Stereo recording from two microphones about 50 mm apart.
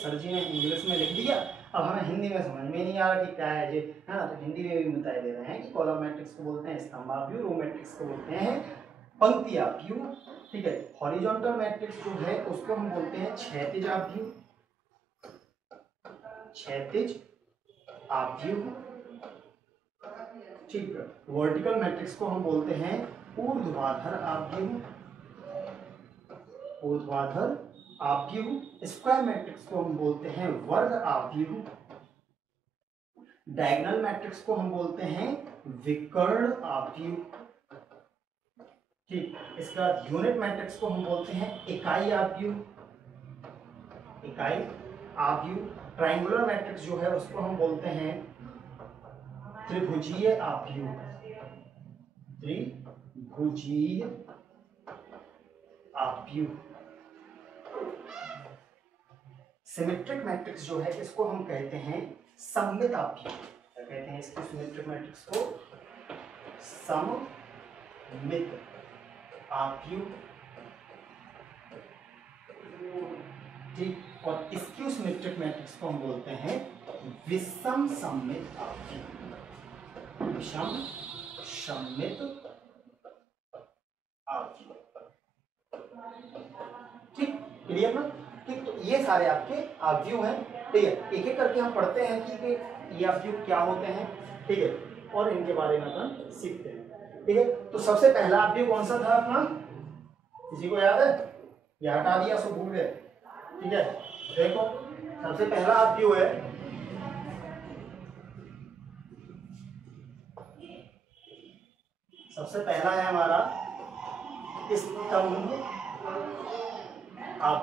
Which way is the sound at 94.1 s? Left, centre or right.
Right.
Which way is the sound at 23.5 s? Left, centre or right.
Centre.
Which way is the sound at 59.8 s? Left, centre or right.
Centre.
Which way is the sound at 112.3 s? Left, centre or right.
Centre.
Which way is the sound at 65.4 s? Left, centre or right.
Centre.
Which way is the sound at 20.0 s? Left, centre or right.
Centre.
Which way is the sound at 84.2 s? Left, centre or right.
Right.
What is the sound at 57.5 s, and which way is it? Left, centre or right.
Music, right.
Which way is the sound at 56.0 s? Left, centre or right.
Centre.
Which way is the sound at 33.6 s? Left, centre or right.
Centre.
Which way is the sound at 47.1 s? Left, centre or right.
Centre.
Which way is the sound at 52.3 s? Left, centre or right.
Centre.